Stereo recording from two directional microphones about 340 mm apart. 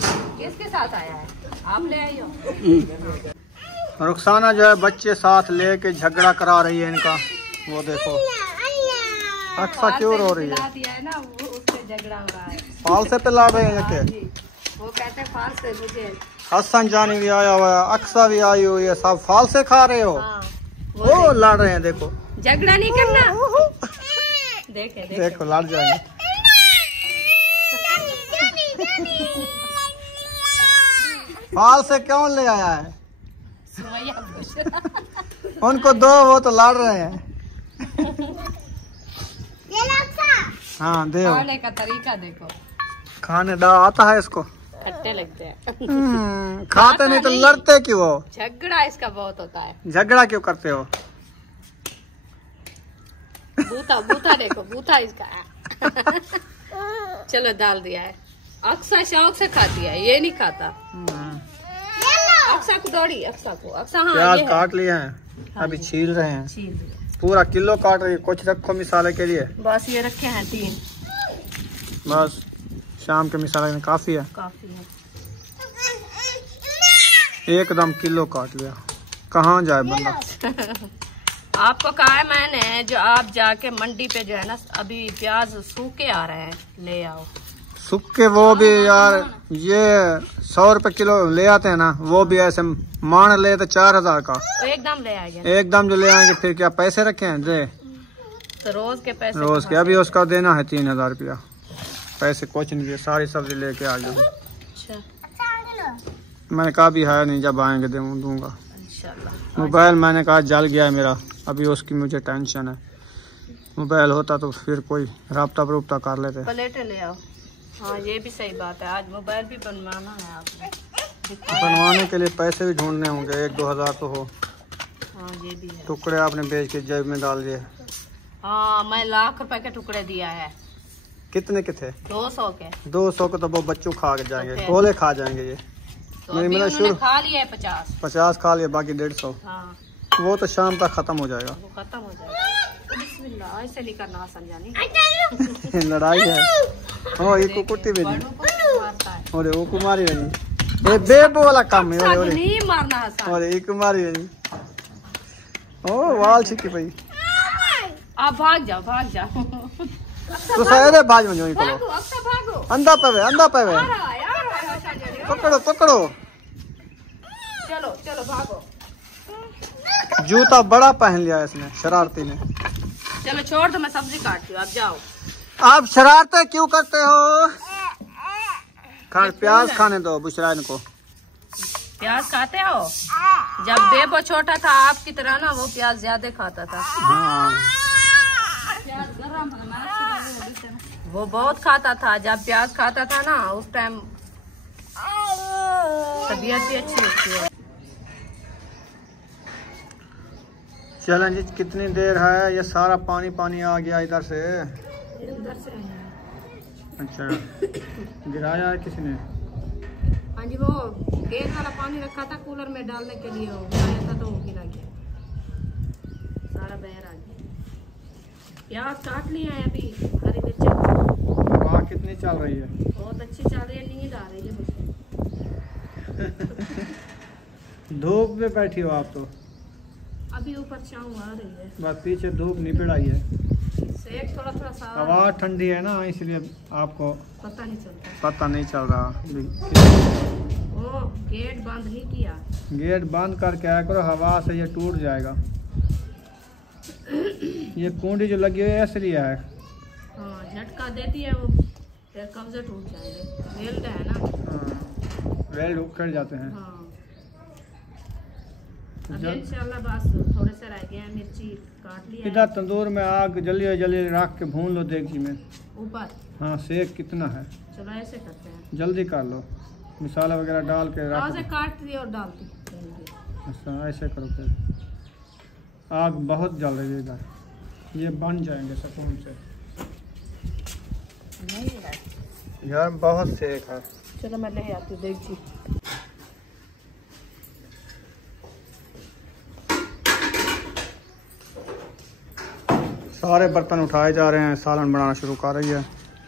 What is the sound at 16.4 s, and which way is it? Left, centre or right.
A man's voice, centre.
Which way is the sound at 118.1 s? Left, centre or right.
Right.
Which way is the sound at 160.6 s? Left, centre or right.
Centre.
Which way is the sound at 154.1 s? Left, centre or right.
Right.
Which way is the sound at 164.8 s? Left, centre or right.
Centre.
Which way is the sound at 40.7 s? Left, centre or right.
Centre.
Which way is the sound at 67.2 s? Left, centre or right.
Centre.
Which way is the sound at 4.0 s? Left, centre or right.
Centre.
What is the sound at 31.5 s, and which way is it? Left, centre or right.
A man's voice, centre.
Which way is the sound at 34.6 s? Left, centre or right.
Centre.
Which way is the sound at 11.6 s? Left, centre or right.
Right.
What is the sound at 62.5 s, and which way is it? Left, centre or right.
A woman's voice, centre.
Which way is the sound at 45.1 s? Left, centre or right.
Centre.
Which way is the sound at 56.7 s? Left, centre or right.
Centre.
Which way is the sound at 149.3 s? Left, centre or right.
Centre.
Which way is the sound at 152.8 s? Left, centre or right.
Right.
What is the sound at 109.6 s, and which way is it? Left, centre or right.
Speech, centre.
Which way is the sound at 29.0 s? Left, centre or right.
Centre.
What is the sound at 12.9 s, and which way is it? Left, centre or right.
A man's voice, centre.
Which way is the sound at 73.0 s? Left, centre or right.
Centre.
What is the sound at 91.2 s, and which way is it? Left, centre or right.
Speech, centre.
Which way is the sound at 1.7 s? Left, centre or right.
Right.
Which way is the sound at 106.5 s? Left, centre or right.
Centre.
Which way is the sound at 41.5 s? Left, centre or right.
Centre.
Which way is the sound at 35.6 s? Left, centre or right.
Centre.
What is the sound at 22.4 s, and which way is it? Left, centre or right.
Speech, right.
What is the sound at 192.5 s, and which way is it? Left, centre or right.
A woman's voice, centre.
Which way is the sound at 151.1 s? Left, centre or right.
Centre.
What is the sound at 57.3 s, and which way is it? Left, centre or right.
A woman's voice, right.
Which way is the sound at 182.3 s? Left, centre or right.
Centre.